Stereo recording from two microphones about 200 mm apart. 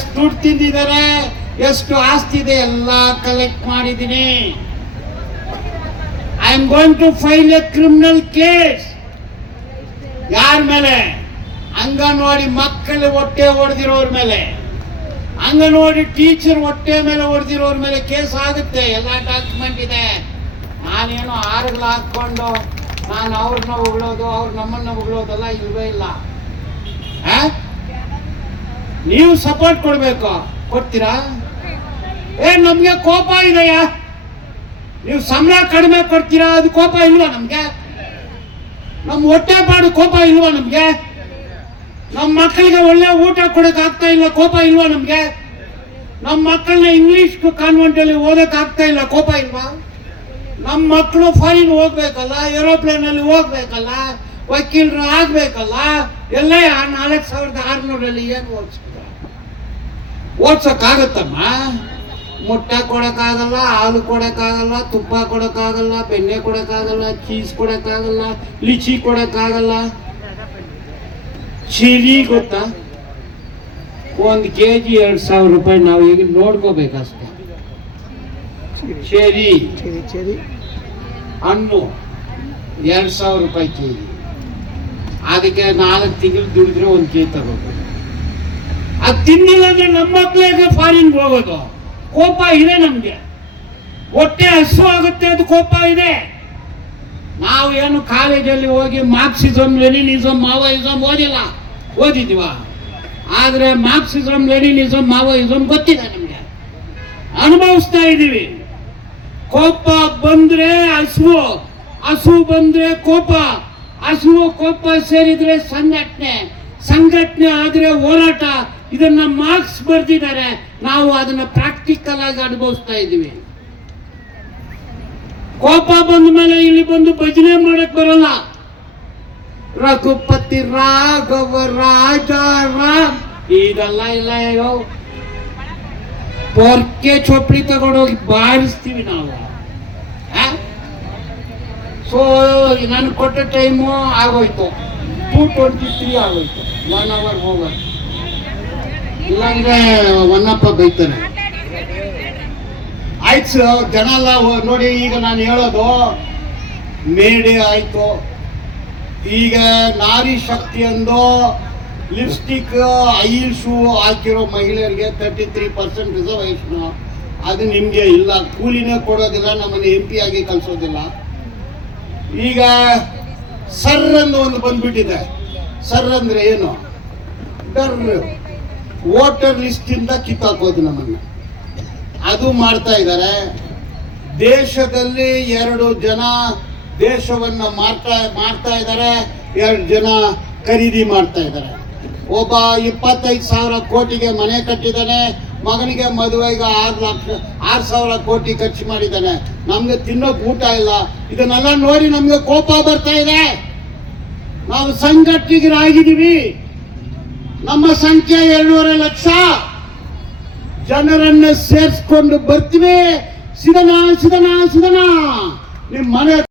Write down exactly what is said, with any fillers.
ದುಡ್ಡು ತಿಂದಿದ್ದಾರೆ, ಎಷ್ಟು ಆಸ್ತಿ ಇದೆ ಎಲ್ಲ ಕಲೆಕ್ಟ್ ಮಾಡಿದ್ದೀನಿ. I am going to file A criminal case. ಯಾರ ಮೇಲೆ? ಅಂಗನವಾಡಿ ಮಕ್ಕಳು ಹೊಟ್ಟೆ ಹೊಡೆದಿರೋರ ಮೇಲೆ, ಅಂಗನವಾಡಿ ಟೀಚರ್ ಹೊಟ್ಟೆ ಮೇಲೆ ಹೊಡೆದಿರೋರ ಮೇಲೆ ಕೇಸ್ ಆಗುತ್ತೆ. ಎಲ್ಲ ಡಾಕ್ಯುಮೆಂಟ್ ಇದೆ. ನಾನೇನು ಆರುಗಳು ಹಾಕೊಂಡು ನಾನು ಅವ್ರನ್ನ ಹೊಗಳೋದು, ಅವ್ರು ನಮ್ಮನ್ನ ಹೊಗಳೋದೆಲ್ಲ ಇಲ್ವೇ ಇಲ್ಲ. ನೀವು ಸಪೋರ್ಟ್ ಕೊಡ್ಬೇಕು. ಕೊಡ್ತೀರಾ? ಏ ನಮ್ಗೆ ಕೋಪ ಇದೆಯಾ? ನೀವು ಸಂಬಳ ಕಡಿಮೆ ಕೊಡ್ತೀರಾ, ಅದು ಕೋಪ ಇಲ್ವಾ ನಮ್ಗೆ? ನಮ್ ಹೊಟ್ಟೆ ಪಾಡು ಕೋಪ ಇಲ್ವಾ ನಮ್ಗೆ? ನಮ್ಮ ಮಕ್ಕಳಿಗೆ ಒಳ್ಳೆ ಊಟ ಕೊಡಕ್ ಆಗ್ತಾ ಇಲ್ಲ, ಕೋಪ ಇಲ್ವಾ ನಮ್ಗೆ? ನಮ್ಮ ಮಕ್ಕಳನ್ನ ಇಂಗ್ಲಿಷ್ ಕಾನ್ವೆಂಟ್ ಅಲ್ಲಿ ಓದಕ್ ಆಗ್ತಾ ಇಲ್ಲ, ಕೋಪ ಇಲ್ವಾ? ನಮ್ಮ ಮಕ್ಕಳು ಫಾರಿನ್ ಹೋಗ್ಬೇಕಲ್ಲ, ಏರೋಪ್ಲೇನ್ ಅಲ್ಲಿ ಹೋಗ್ಬೇಕಲ್ಲ, ವಕೀಲರು ಆಗ್ಬೇಕಲ್ಲ. ಎಲ್ಲ ನಾಲ್ಕು ಸಾವಿರದ ಆರ್ನೂರಲ್ಲಿ ಏನು ಓದಿಸ್ತಾರೆ? ಓದ್ಸಕ್ಕಾಗತ್ತಮ್ಮ? ಮುಟ್ಟ ಕೊಡಕ್ಕಾಗಲ್ಲ, ಹಾಲು ಕೊಡಕ್ಕಾಗಲ್ಲ, ತುಪ್ಪ ಕೊಡಕ್ಕಾಗಲ್ಲ, ಬೆಣ್ಣೆ ಕೊಡಕ್ಕಾಗಲ್ಲ, ಚೀಸ್ ಕೊಡಕ್ಕಾಗಲ್ಲ, ಲಿಚಿ ಕೊಡಕ್ಕಾಗಲ್ಲ. ಚಿರಿ ಗೊತ್ತಾ? ಒಂದು ಕೆ ಜಿ ಎರಡು ಸಾವಿರ ರೂಪಾಯಿ. ನಾವು ಈಗ ನೋಡ್ಕೋಬೇಕಷ್ಟೆ. ಚೆರಿ ಹಣ್ಣು ಎರಡು ಸಾವಿರ ರೂಪಾಯಿ ಕೆ ಜಿ. ಅದಕ್ಕೆ ನಾಲ್ಕು ತಿಂಗಳು ದುಡಿದ್ರೆ ಒಂದು ಕೆ ಜಿ ತಗೋಬೇಕು. ಅದು ತಿನ್ನಿಲ್ಲ ಅಂದ್ರೆ ನಮ್ಮ ಮಕ್ಕಳಿಗೆ ಫಾರಿನ್ಗೆ ಹೋಗೋದು. ಕೋಪ ಇದೆ ನಮ್ಗೆ. ಹೊಟ್ಟೆ ಹಸು ಆಗುತ್ತೆ, ಅದು ಕೋಪ ಇದೆ. ನಾವು ಏನು ಕಾಲೇಜಲ್ಲಿ ಹೋಗಿ ಮಾರ್ಕ್ಸಿಸಮ್, ಲೆನಿನಿಸಮ್, ಮಾವೋಯಿಸಮ್ ಓದಿಲ್ಲ. ಓದಿದೀವ? ಆದ್ರೆ ಮಾರ್ಕ್ಸಿಸಮ್, ಲೆನಿನಿಸಮ್, ಮಾವೋಯಿಸಮ್ ಗೊತ್ತಿದೆ ನಮ್ಗೆ. ಅನುಭವಿಸ್ತಾ ಇದ್ದೀವಿ. ಕೋಪ ಬಂದ್ರೆ ಹಸು, ಹಸು ಬಂದ್ರೆ ಕೋಪ, ಹಸು ಕೋಪ ಸೇರಿದ್ರೆ ಸಂಘಟನೆ, ಸಂಘಟನೆ ಆದ್ರೆ ಹೋರಾಟ. ಇದನ್ನ ಮಾರ್ಕ್ಸ್ ಬರ್ದಿದ್ದಾರೆ. ನಾವು ಅದನ್ನ ಪ್ರಾಕ್ಟಿಕಲ್ ಆಗಿ ಅನುಭವಿಸ್ತಾ ಇದ್ದೀವಿ. ಕೋಪ ಬಂದ ಮೇಲೆ ಇಲ್ಲಿ ಬಂದು ಭಜನೆ ಮಾಡಕ್ ಬರಲ್ಲ. ರಘುಪತಿ ರಾಘವ ರಾಜ ರಾಮ್ ಇದೆಲ್ಲ ಇಲ್ಲ. ಅಯ್ಯೋ ಪೊರ್ಕೆ ಚೊಪ್ಪಲಿ ತಗೊಂಡೋಗಿ ಬಾರಿಸ್ತೀವಿ ನಾವು. ಸೊ ನಾನು ಕೊಟ್ಟ ಟೈಮು ಆಗೋಯ್ತು. ಟೂ ಟ್ವೆಂಟಿ ತ್ರೀ ಆಗೋಯ್ತು. ಒನ್ ಅವರ್ ಹೋಗೋದು, ಇಲ್ಲಾಂದ್ರೆ ಒನ್ನಪ್ಪ ಬೈತಾರೆ. ಆಯ್ತು ಜನ ಎಲ್ಲ ನೋಡಿ. ಈಗ ನಾನು ಹೇಳೋದು ಮೇಡೆ ಆಯ್ತು. ಈಗ ನಾರಿ ಶಕ್ತಿ ಅಂದು ಲಿಪ್ಸ್ಟಿಕ್, ಐ ಶೂ ಹಾಕಿರೋ ಮಹಿಳೆಯರಿಗೆ ತರ್ಟಿ ತ್ರೀ ಪರ್ಸೆಂಟ್ ರಿಸರ್ವೇಶನ್. ಅದು ನಿಮಗೆ ಇಲ್ಲ. ಕೂಲಿನೇ ಕೊಡೋದಿಲ್ಲ, ನಮ್ಮನ್ನು ಎಂ ಪಿ ಆಗಿ ಕಳಿಸೋದಿಲ್ಲ. ಈಗ ಸರ್ ಎಂದು ಒಂದು ಬಂದ್ಬಿಟ್ಟಿದೆ. ಸರ್ ಅಂದ್ರೆ ಏನು? ಡರ್ ವೋಟರ್ ಲಿಸ್ಟ್ ಇಂದ ಕಿತ್ತಾಕೋದು ನಮ್ಮನ್ನು. ಅದು ಮಾಡ್ತಾ ಇದ್ದಾರೆ. ದೇಶದಲ್ಲಿ ಎರಡು ಜನ ದೇಶವನ್ನ ಮಾರ್ತಾ ಮಾಡ್ತಾ ಇದ್ದಾರೆ, ಎರಡು ಜನ ಖರೀದಿ ಮಾಡ್ತಾ ಇದ್ದಾರೆ. ಒಬ್ಬ ಇಪ್ಪತ್ತೈದು ಸಾವಿರ ಕೋಟಿಗೆ ಮನೆ ಕಟ್ಟಿದ್ದಾನೆ, ಮಗನಿಗೆ ಮದುವೆಗೆ ಆರು ಲಕ್ಷ ಆರು ಸಾವಿರ ಕೋಟಿ ಖರ್ಚು ಮಾಡಿದ್ದಾನೆ. ನಮ್ಗೆ ತಿನ್ನೋಕೆ ಊಟ ಇಲ್ಲ. ಇದನ್ನೆಲ್ಲ ನೋಡಿ ನಮ್ಗೆ ಕೋಪ ಬರ್ತಾ ಇದೆ. ನಾವು ಸಂಘಟಿಗರಾಗಿದ್ದೀವಿ. ನಮ್ಮ ಸಂಖ್ಯೆ ಎರಡೂವರೆ ಲಕ್ಷ ಜನರನ್ನ ಸೇರಿಸ್ಕೊಂಡು ಬರ್ತೀವಿ. ಸಿದನ ಸಿದನ ಸಿದನ ನಿಮ್ಮ ಮನೆ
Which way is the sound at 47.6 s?
55° right (ahead or behind).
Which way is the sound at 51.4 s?
55° right (ahead or behind).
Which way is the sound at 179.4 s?
55° right (ahead or behind).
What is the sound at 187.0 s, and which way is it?
A man's voice, 55° right (ahead or behind).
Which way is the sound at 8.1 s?
55° right (ahead or behind).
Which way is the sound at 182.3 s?
55° right (ahead or behind).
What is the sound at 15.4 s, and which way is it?
A man's voice, 55° right (ahead or behind).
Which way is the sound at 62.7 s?
55° right (ahead or behind).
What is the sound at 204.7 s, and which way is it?
A man's voice, 50° right (ahead or behind).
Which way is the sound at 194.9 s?
50° right (ahead or behind).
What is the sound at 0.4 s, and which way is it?
Speech, 55° right (ahead or behind).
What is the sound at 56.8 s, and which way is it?
A man's voice, 55° right (ahead or behind).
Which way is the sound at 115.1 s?
55° right (ahead or behind).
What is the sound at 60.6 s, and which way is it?
Speech, 55° right (ahead or behind).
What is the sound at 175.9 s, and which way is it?
A man's voice, 55° right (ahead or behind).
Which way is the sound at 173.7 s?
55° right (ahead or behind).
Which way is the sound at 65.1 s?
55° right (ahead or behind).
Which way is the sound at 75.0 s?
55° right (ahead or behind).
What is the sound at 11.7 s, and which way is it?
A man's voice, 55° right (ahead or behind).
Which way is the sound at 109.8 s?
55° right (ahead or behind).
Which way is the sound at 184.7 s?
55° right (ahead or behind).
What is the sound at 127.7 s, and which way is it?
A man's voice, 55° right (ahead or behind).